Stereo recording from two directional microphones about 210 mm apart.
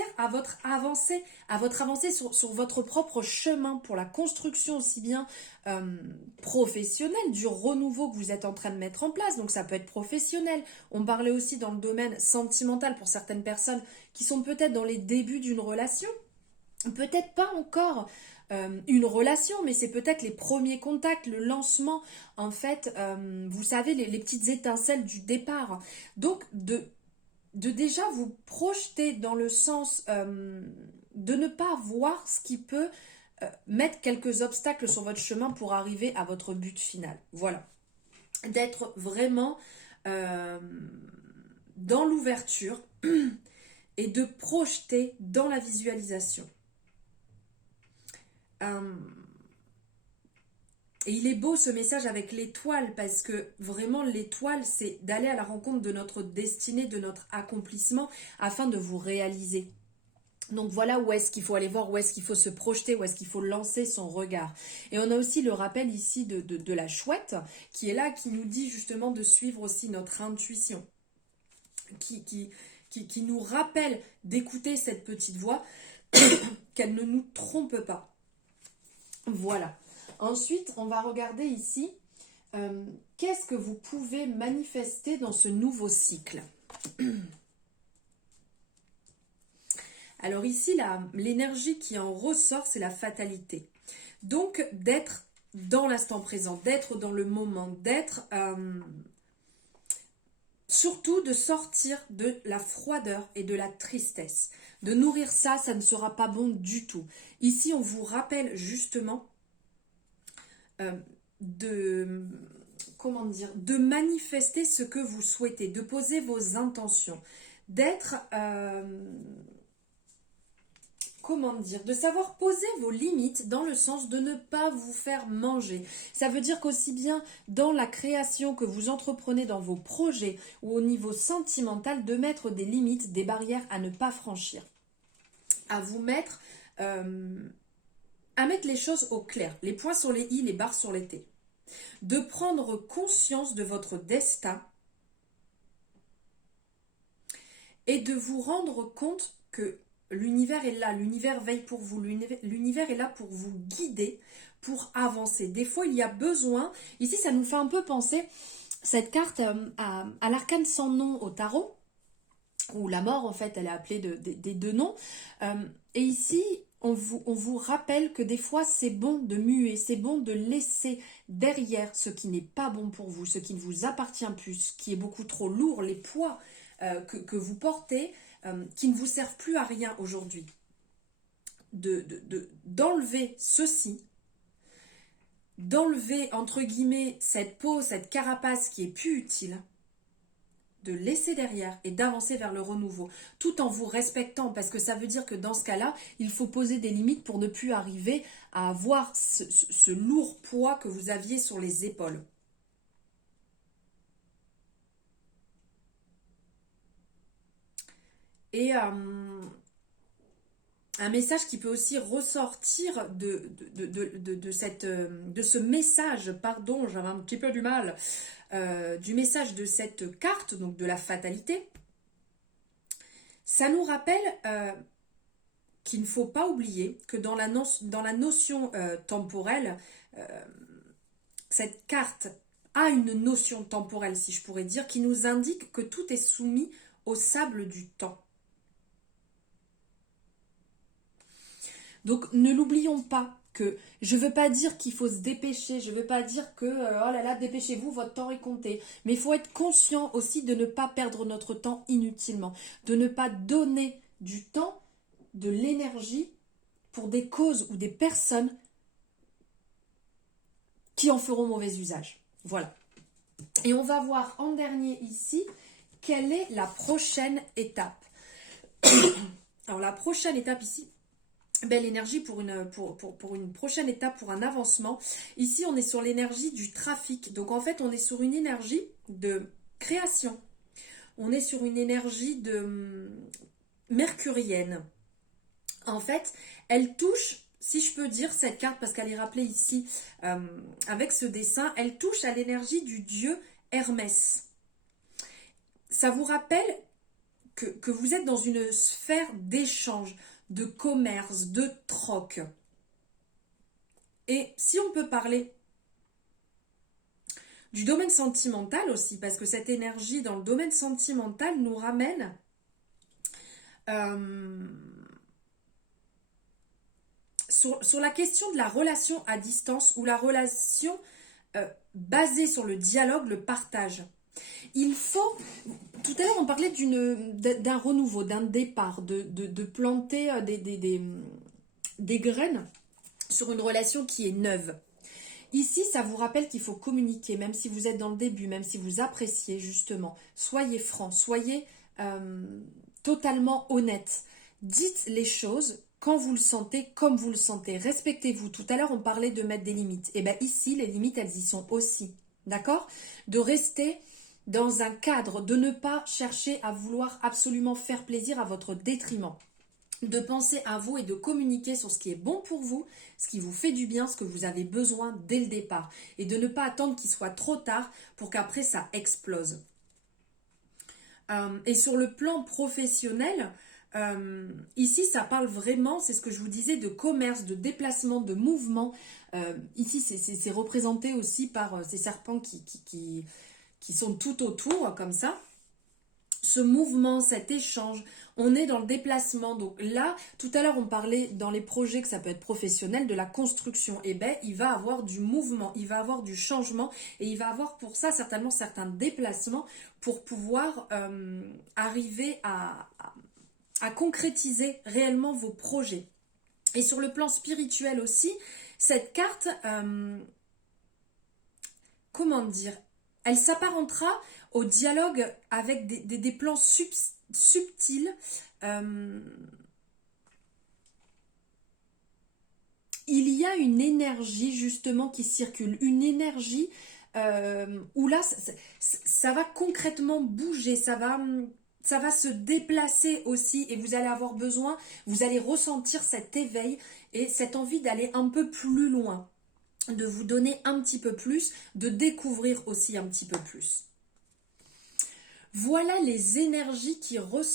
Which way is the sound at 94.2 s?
55° right (ahead or behind).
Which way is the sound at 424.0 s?
40° right (ahead or behind).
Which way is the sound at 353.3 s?
45° right (ahead or behind).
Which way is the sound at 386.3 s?
55° right (ahead or behind).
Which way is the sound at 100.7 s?
55° right (ahead or behind).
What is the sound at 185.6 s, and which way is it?
Speech, 55° right (ahead or behind).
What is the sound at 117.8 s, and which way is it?
Speech, 55° right (ahead or behind).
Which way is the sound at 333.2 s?
50° right (ahead or behind).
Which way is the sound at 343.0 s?
40° right (ahead or behind).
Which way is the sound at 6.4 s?
45° right (ahead or behind).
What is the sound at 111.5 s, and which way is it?
Speech, 55° right (ahead or behind).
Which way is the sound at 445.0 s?
45° right (ahead or behind).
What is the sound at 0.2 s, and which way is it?
A woman's voice, 50° right (ahead or behind).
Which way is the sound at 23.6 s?
45° right (ahead or behind).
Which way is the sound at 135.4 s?
55° right (ahead or behind).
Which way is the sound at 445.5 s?
50° right (ahead or behind).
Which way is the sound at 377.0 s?
55° right (ahead or behind).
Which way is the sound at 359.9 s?
50° right (ahead or behind).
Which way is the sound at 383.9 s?
45° right (ahead or behind).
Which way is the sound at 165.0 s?
35° right (ahead or behind).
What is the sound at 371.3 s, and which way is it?
A woman's voice, 55° right (ahead or behind).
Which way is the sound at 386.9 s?
55° right (ahead or behind).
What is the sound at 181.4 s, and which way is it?
Speech, 55° right (ahead or behind).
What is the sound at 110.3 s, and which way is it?
Tick-tock, 55° right (ahead or behind).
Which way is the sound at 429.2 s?
55° right (ahead or behind).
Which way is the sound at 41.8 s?
55° right (ahead or behind).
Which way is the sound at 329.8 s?
40° right (ahead or behind).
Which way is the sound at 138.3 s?
55° right (ahead or behind).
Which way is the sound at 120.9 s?
55° right (ahead or behind).